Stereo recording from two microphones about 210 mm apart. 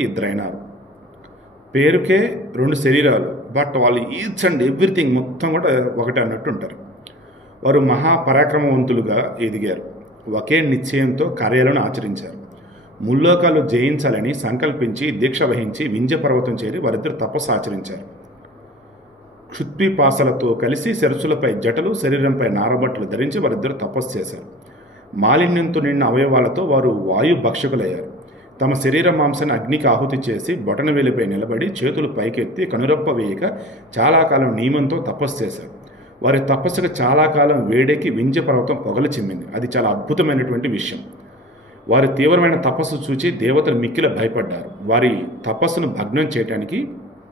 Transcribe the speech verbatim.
ఇద్దరైనారు. పేరుకే రెండు శరీరాలు, బట్ వాళ్ళు ఈచ్ అండ్ ఎవ్రీథింగ్ మొత్తం కూడా ఒకటి అన్నట్టు ఉంటారు. వారు మహాపరాక్రమవంతులుగా ఎదిగారు. ఒకే నిశ్చయంతో కార్యాలను ఆచరించారు. ముల్లోకాలు జయించాలని సంకల్పించి దీక్ష వహించి వింధ్య పర్వతం చేరి వారిద్దరు తపస్సు ఆచరించారు. క్షుత్పిపాసలతో కలిసి శిరస్సులపై జటలు, శరీరంపై నారబట్టలు ధరించి వారిద్దరు తపస్సు చేశారు. మాలిన్యంతో నిండిన అవయవాలతో వారు వాయు భక్షకులయ్యారు. తమ శరీర మాంసాన్ని అగ్నికి ఆహుతి చేసి బొటన వేలిపై నిలబడి చేతులు పైకెత్తి కనురప్ప వేయక చాలా కాలం నియమంతో తపస్సు చేశారు. వారి తపస్సుకు చాలా కాలం వేడెక్కి వింధ్య పర్వతం పొగలు చిమ్మింది. అది చాలా అద్భుతమైనటువంటి విషయం. వారి తీవ్రమైన తపస్సు చూచి దేవతలు మిక్కిల భయపడ్డారు. వారి తపస్సును భగ్నం చేయడానికి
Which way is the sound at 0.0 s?
65° right (ahead or behind).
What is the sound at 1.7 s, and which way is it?
A man's voice, 65° right (ahead or behind).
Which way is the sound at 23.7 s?
65° right (ahead or behind).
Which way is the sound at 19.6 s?
65° right (ahead or behind).